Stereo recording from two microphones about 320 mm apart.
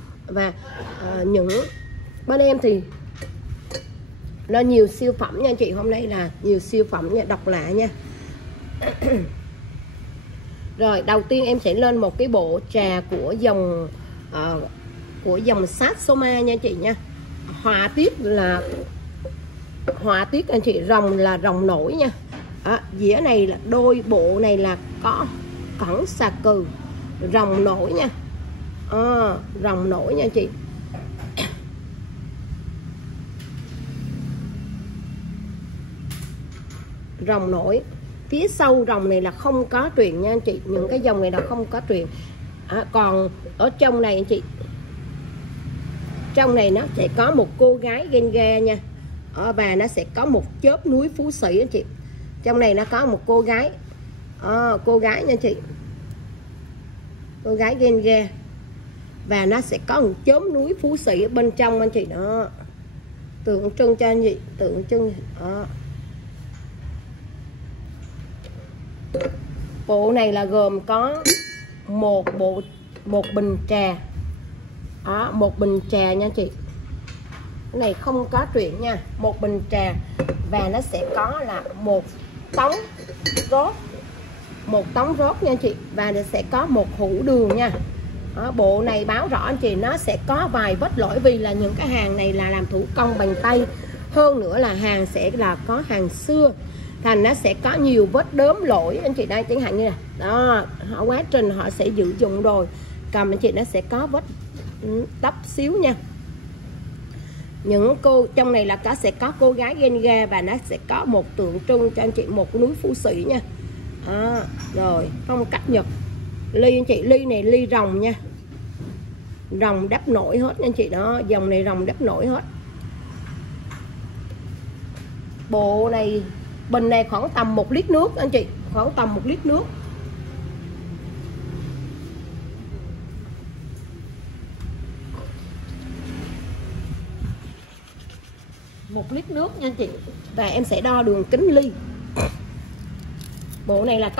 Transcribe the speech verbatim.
Và uh, những bên em thì nó nhiều siêu phẩm nha anh chị. Hôm nay là nhiều siêu phẩm nha, độc lạ nha. Rồi đầu tiên em sẽ lên một cái bộ trà của dòng uh, của dòng Satsoma nha anh chị nha. Họa tiết là họa tiết anh chị, rồng là rồng nổi nha. À, dĩa này là đôi bộ này là có cẩn xà cừ, rồng nổi nha. À, rồng nổi nha anh chị. Rồng nổi. Phía sau rồng này là không có truyền nha anh chị. Những cái dòng này là không có truyền. À, còn ở trong này anh chị, trong này nó sẽ có một cô gái ghen ga nha. À, và nó sẽ có một chớp núi Phú Sĩ anh chị. Trong này nó có một cô gái. À, cô gái nha anh chị. Cô gái ghen ga. Và nó sẽ có một chớm núi Phú Sĩ ở bên trong anh chị đó. Tượng trưng cho anh chị, tượng trưng đó. Bộ này là gồm có một bộ một bình trà. Đó, một bình trà nha chị. Cái này không có chuyện nha. Một bình trà. Và nó sẽ có là một tống rốt. Một tống rốt nha chị. Và nó sẽ có một hũ đường nha. Đó, bộ này báo rõ anh chị nó sẽ có vài vết lỗi, vì là những cái hàng này là làm thủ công bằng tay. Hơn nữa là hàng sẽ là có hàng xưa, thành nó sẽ có nhiều vết đốm lỗi anh chị. Đây chẳng hạn như là đó, họ quá trình họ sẽ sử dụng rồi, cầm anh chị nó sẽ có vết đắp xíu nha. Những cô trong này là có sẽ có cô gái ghen ga, và nó sẽ có một tượng trưng cho anh chị một núi Phú Sĩ nha. À, rồi phong cách Nhật. Ly anh chị, ly này ly rồng nha, rồng đắp nổi hết anh chị đó. Dòng này rồng đắp nổi hết. Bộ này bình này khoảng tầm một lít nước anh chị, khoảng tầm một lít nước. Một lít nước nha anh chị. Và em sẽ đo đường kính ly. Bộ này là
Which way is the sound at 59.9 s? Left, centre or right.
Left.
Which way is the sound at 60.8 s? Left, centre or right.
Left.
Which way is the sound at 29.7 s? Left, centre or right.
Left.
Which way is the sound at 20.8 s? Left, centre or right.
Left.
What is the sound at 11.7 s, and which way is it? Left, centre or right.
Speech, left.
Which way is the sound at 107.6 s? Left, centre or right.
Left.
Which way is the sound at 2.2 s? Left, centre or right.
Centre.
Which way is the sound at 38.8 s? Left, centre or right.
Left.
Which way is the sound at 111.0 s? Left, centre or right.
Left.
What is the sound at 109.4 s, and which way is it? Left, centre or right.
Speech, left.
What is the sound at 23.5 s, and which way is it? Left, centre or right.
A woman's voice, left.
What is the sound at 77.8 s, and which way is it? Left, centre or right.
A woman's voice, centre.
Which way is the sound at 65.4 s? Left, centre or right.
Left.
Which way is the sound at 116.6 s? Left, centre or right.
Left.